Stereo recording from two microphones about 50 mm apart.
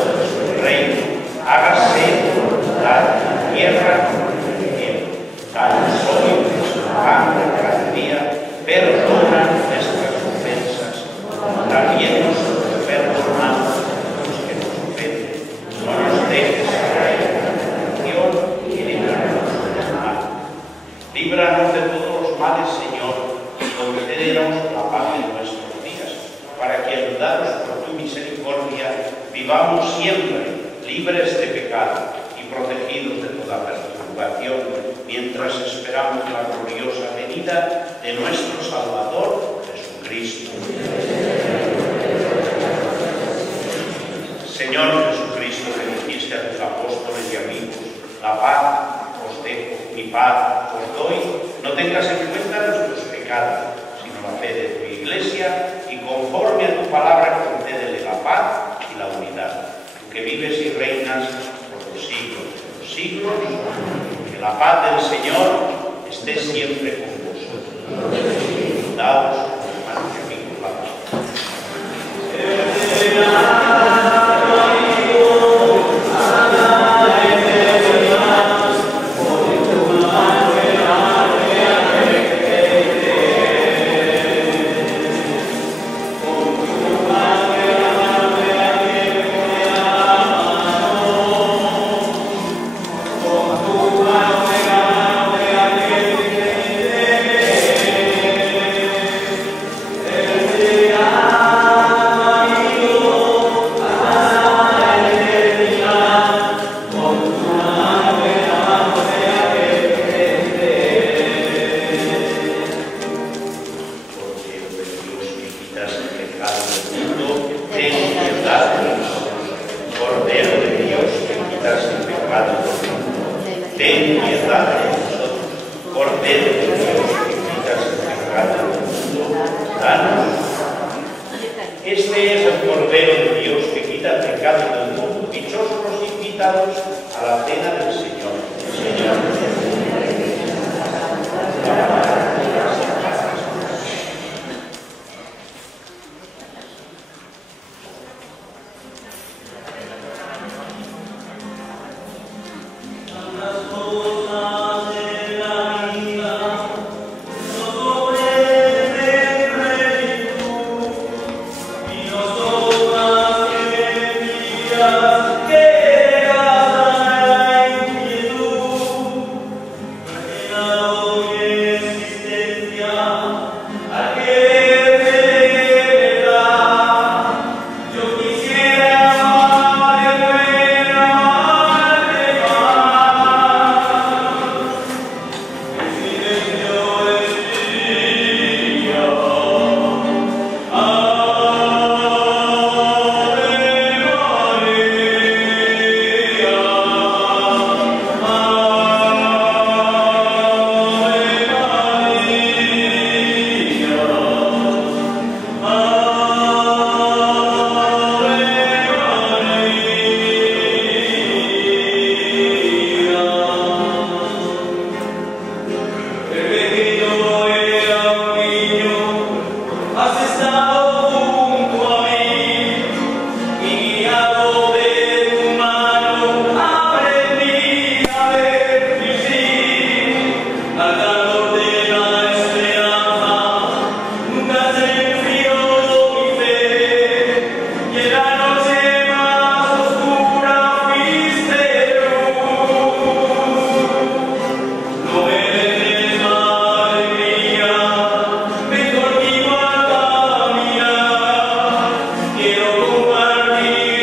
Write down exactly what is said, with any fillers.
reino, hágase tu voluntad en la tierra como en el cielo. Danos hoy nuestro pan de cada día, perdona nuestras ofensas, como también nosotros perdonamos a los que nos ofenden. No nos dejes caer en la tentación y líbranos del mal. Líbranos de todos los males, Señor, y concédenos la paz en nuestros días, para que, ayudados por tu misericordia, vivamos siempre libres de pecado y protegidos de toda perturbación, mientras esperamos la gloriosa venida de nuestro Salvador, Jesucristo. Señor Jesucristo, que dijiste a tus apóstoles y amigos, la paz os dejo, mi paz os doy, no tengas en cuenta nuestros pecados, sino la fe de tu Iglesia, y conforme a tu palabra concédele la paz y la unidad. Tú que vives y reinas por los siglos de los siglos, que la paz del Señor esté siempre con vosotros. Daos, hermanos y amigos, la paz.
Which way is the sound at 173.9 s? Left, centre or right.
Centre.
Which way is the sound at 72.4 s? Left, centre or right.
Centre.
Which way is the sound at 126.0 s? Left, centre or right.
Centre.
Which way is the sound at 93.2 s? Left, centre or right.
Centre.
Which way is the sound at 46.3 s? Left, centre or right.
Centre.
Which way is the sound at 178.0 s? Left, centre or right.
Centre.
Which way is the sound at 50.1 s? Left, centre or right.
Centre.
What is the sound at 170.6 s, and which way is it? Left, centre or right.
Chant, centre.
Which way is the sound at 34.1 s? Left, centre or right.
Centre.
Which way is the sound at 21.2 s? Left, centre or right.
Centre.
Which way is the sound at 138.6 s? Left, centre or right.
Centre.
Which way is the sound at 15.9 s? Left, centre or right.
Centre.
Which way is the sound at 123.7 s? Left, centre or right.
Centre.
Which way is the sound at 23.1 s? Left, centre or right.
Centre.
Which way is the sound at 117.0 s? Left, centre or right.
Centre.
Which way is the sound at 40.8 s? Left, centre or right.
Centre.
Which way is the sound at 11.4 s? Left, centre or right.
Centre.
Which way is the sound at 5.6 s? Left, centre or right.
Centre.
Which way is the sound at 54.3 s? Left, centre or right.
Centre.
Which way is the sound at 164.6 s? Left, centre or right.
Centre.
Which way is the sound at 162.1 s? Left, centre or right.
Centre.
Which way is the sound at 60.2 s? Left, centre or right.
Centre.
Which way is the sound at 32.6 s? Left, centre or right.
Centre.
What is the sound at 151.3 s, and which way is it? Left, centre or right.
Music, centre.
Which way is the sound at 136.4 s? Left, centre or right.
Centre.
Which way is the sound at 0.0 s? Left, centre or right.
Centre.